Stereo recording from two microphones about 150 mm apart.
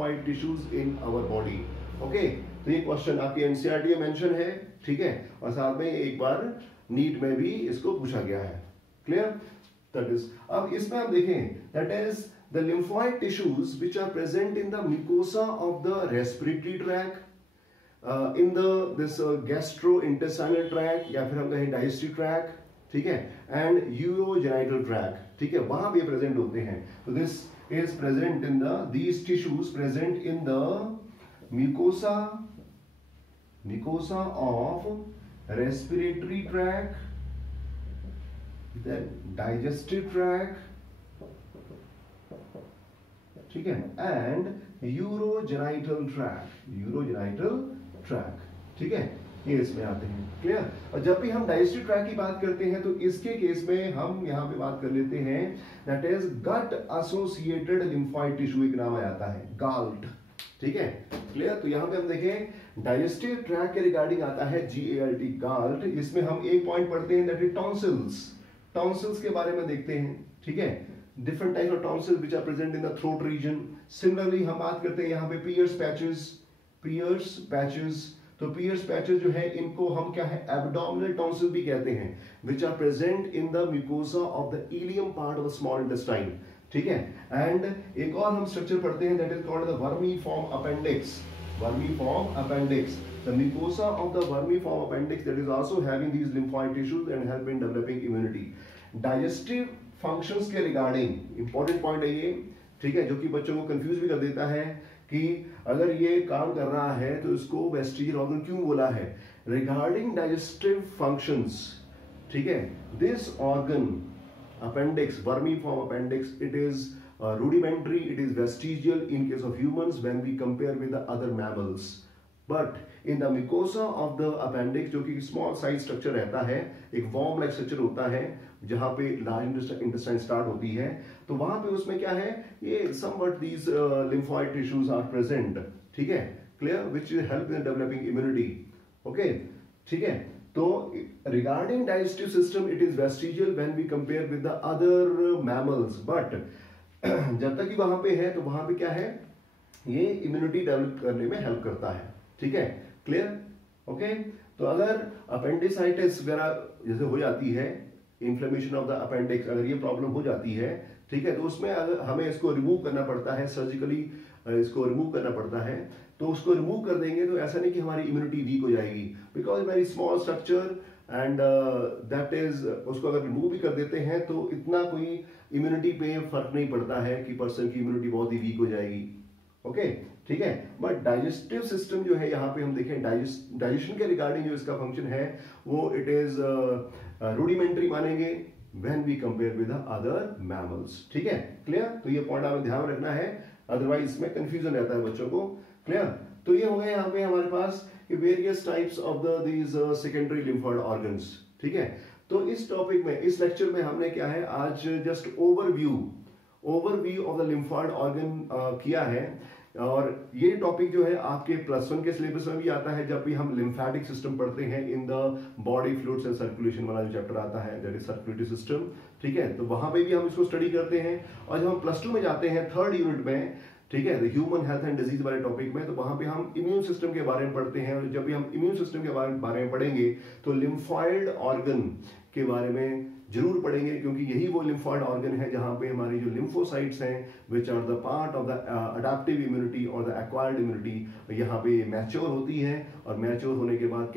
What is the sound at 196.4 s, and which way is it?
Speech, 15° left (ahead or behind).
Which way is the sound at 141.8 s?
15° left (ahead or behind).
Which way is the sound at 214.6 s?
10° left (ahead or behind).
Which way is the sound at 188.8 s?
15° left (ahead or behind).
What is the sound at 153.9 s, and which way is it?
Speech, 15° left (ahead or behind).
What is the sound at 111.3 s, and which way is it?
Speech, 20° left (ahead or behind).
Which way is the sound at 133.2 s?
15° left (ahead or behind).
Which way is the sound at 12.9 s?
20° left (ahead or behind).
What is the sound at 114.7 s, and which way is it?
Speech, 15° left (ahead or behind).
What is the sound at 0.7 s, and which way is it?
Speech, 20° left (ahead or behind).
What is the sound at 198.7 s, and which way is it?
Speech, 15° left (ahead or behind).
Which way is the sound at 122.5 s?
15° left (ahead or behind).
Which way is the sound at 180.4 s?
10° left (ahead or behind).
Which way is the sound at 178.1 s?
20° left (ahead or behind).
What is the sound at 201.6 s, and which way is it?
Speech, 20° left (ahead or behind).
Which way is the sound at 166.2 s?
10° left (ahead or behind).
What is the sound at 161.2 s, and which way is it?
Speech, 15° left (ahead or behind).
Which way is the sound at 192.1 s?
15° left (ahead or behind).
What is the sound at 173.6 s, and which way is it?
Speech, 20° left (ahead or behind).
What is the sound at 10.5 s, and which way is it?
Speech, 10° left (ahead or behind).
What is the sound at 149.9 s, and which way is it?
Speech, 15° left (ahead or behind).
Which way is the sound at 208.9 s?
20° left (ahead or behind).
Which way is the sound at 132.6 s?
15° left (ahead or behind).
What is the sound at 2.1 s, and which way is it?
Speech, 15° left (ahead or behind).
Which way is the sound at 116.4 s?
15° left (ahead or behind).